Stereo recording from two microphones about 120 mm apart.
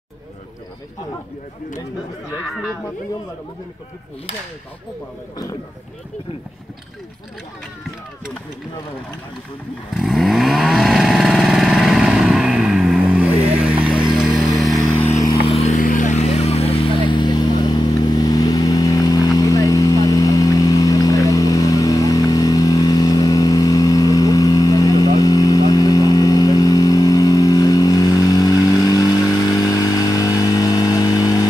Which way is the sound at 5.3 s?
30° left (ahead or behind).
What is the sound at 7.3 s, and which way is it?
Speech, centre (ahead or behind).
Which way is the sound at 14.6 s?
Centre (ahead or behind).